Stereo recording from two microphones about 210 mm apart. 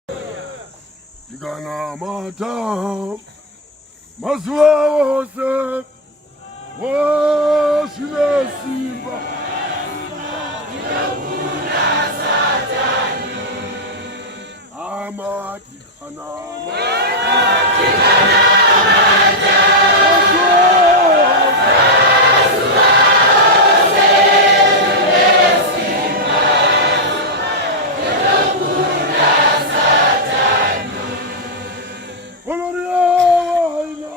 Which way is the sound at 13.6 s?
55° right (ahead or behind).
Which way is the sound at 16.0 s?
10° right (ahead or behind).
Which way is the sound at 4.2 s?
Centre (ahead or behind).